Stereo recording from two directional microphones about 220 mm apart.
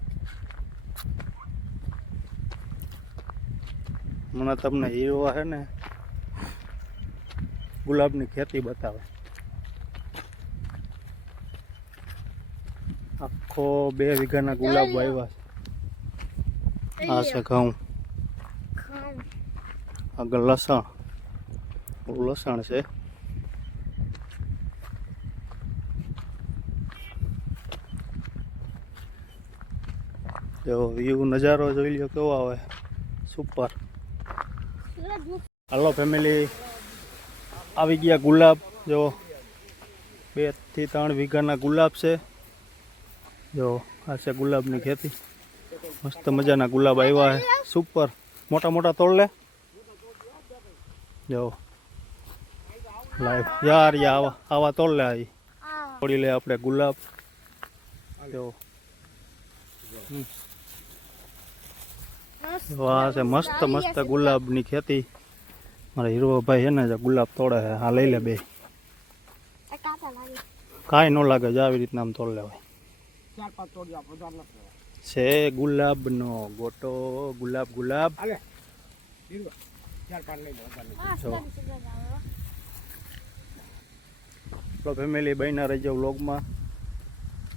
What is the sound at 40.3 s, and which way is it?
Speech, 10° left (ahead or behind).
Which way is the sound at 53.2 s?
15° left (ahead or behind).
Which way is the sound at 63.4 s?
15° left (ahead or behind).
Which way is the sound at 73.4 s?
15° left (ahead or behind).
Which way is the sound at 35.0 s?
30° right (ahead or behind).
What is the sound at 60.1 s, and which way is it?
Speech, 25° right (ahead or behind).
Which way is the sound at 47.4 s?
30° left (ahead or behind).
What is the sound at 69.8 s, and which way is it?
Chicken, 25° right (ahead or behind).